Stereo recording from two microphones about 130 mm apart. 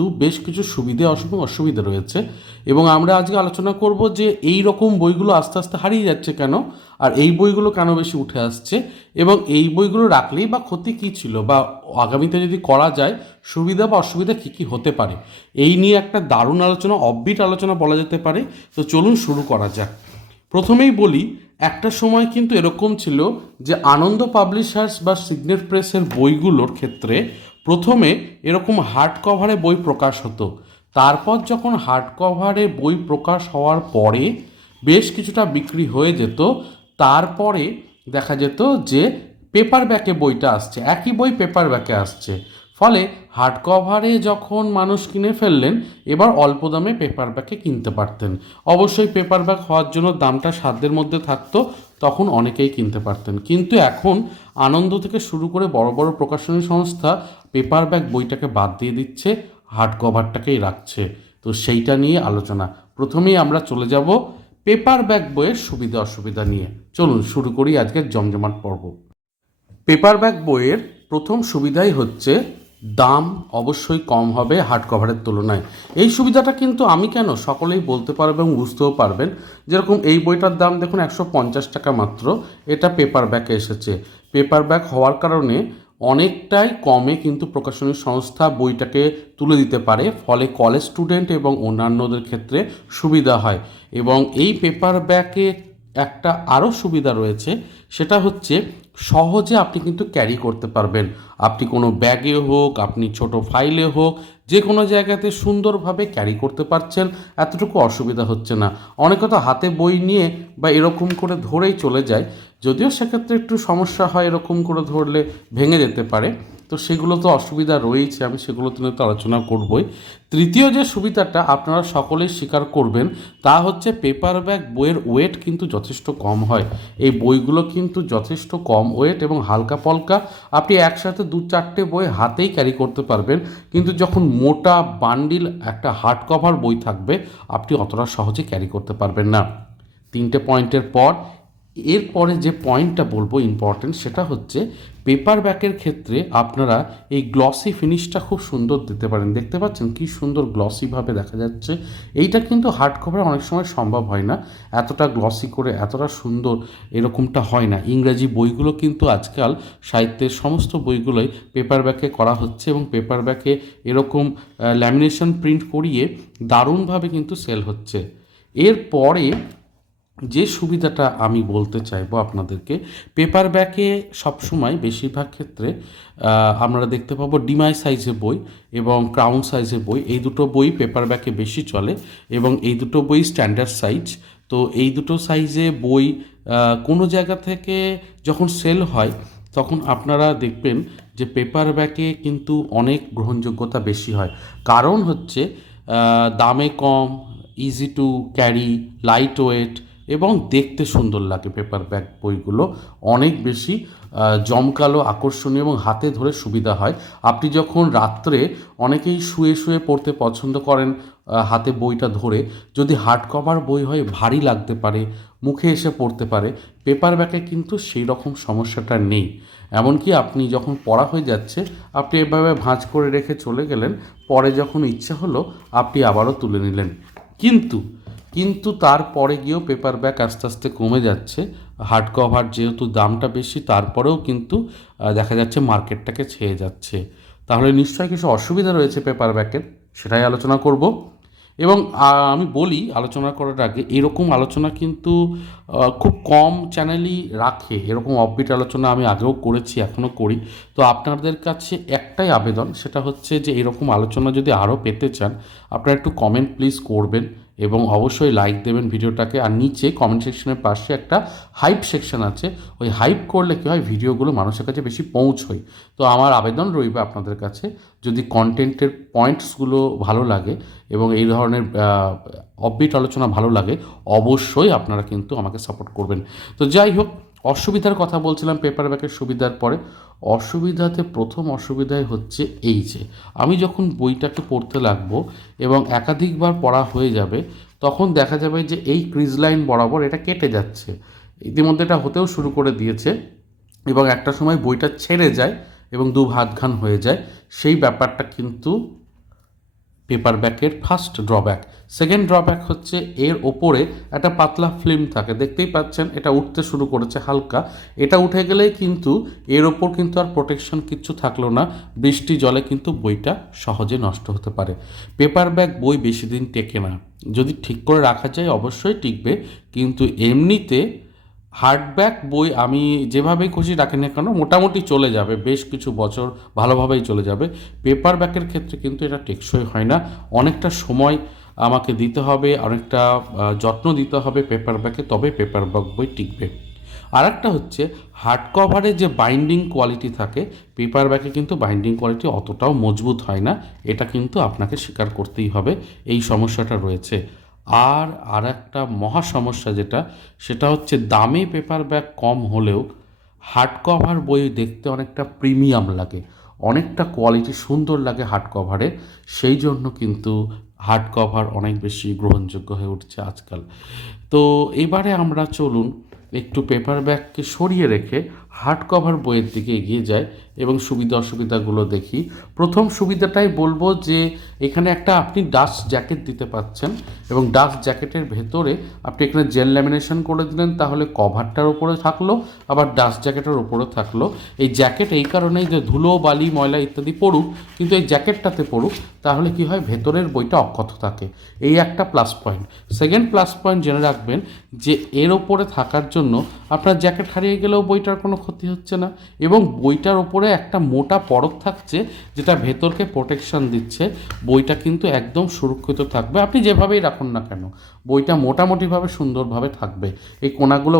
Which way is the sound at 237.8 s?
25° left (ahead or behind).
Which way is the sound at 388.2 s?
30° left (ahead or behind).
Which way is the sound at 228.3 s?
30° left (ahead or behind).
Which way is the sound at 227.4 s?
45° left (ahead or behind).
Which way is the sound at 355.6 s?
35° left (ahead or behind).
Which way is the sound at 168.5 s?
40° left (ahead or behind).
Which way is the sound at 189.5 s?
70° left (ahead or behind).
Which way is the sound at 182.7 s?
60° left (ahead or behind).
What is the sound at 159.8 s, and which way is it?
Speech, 45° left (ahead or behind).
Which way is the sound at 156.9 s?
50° left (ahead or behind).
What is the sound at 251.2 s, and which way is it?
Speech, 45° left (ahead or behind).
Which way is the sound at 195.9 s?
55° left (ahead or behind).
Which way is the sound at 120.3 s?
40° left (ahead or behind).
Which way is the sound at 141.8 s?
35° left (ahead or behind).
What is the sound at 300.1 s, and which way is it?
A man's voice, 40° left (ahead or behind).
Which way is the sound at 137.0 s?
45° left (ahead or behind).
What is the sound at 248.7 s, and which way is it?
Speech, 45° left (ahead or behind).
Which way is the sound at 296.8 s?
30° left (ahead or behind).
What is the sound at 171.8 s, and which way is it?
Speech, 35° left (ahead or behind).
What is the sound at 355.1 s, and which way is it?
Speech, 20° left (ahead or behind).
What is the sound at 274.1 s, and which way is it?
A man's voice, 40° left (ahead or behind).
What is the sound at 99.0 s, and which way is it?
Speech, 40° left (ahead or behind).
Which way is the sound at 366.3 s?
45° left (ahead or behind).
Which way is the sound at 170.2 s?
45° left (ahead or behind).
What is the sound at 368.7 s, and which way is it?
Speech, 35° left (ahead or behind).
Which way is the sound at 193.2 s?
30° left (ahead or behind).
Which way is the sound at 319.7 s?
50° left (ahead or behind).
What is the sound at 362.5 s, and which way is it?
Speech, 40° left (ahead or behind).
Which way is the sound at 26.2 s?
60° left (ahead or behind).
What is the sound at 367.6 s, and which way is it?
Speech, 15° left (ahead or behind).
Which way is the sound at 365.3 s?
65° left (ahead or behind).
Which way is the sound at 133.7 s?
30° left (ahead or behind).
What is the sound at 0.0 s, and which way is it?
A man's voice, 35° left (ahead or behind).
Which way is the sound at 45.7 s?
40° left (ahead or behind).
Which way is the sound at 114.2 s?
30° left (ahead or behind).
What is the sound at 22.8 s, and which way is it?
Speech, 40° left (ahead or behind).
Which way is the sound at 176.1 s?
45° left (ahead or behind).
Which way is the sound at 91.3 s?
35° left (ahead or behind).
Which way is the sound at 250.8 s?
50° left (ahead or behind).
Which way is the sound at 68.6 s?
30° left (ahead or behind).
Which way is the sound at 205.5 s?
30° left (ahead or behind).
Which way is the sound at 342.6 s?
55° left (ahead or behind).